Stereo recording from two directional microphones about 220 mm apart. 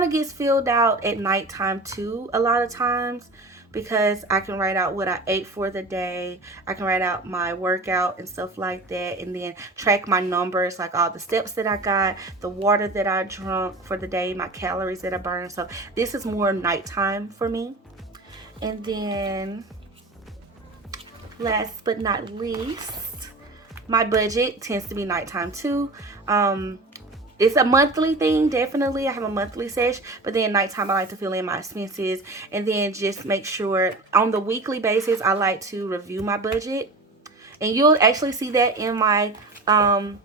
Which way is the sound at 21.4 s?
15° right (ahead or behind).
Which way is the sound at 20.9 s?
15° right (ahead or behind).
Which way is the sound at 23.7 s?
15° right (ahead or behind).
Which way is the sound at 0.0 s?
15° right (ahead or behind).